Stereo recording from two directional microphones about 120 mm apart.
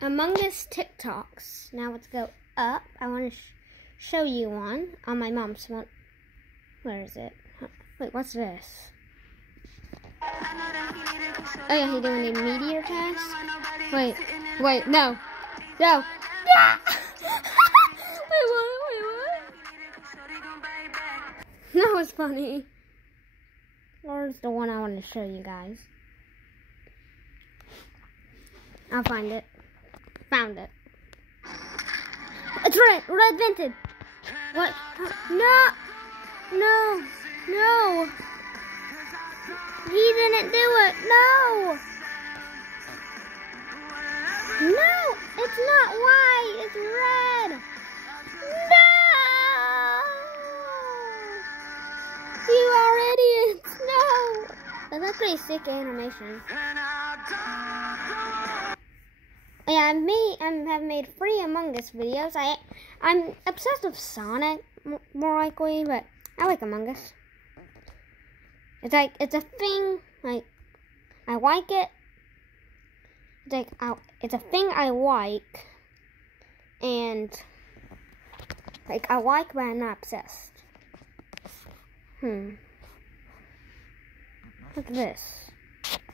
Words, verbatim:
Among Us TikToks. Now let's go up. I want to sh show you one on my mom's phone. Where is it? Wait, what's this? Oh yeah, he's doing a meteor test. Wait, wait, no, no. Wait, what? Wait, what? That was funny. Where's the one I want to show you guys? I'll find it. Found it. It's red. Red vented. What? No. No. No. He didn't do it. No. No. It's not white. It's red. No. You are idiots. No. That's a pretty sick animation. Yeah, I've made, I have made three Among Us videos. I, I'm obsessed with Sonic, more likely, but I like Among Us. It's like, it's a thing, like, I like it. It's like, I, it's a thing I like, and, like, I like, but I'm not obsessed. Hmm. Look at this.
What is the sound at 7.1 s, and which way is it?
Speech, 25° right (ahead or behind).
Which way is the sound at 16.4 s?
10° right (ahead or behind).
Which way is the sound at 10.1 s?
20° right (ahead or behind).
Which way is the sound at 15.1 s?
20° right (ahead or behind).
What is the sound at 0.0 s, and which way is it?
A woman's voice, 35° right (ahead or behind).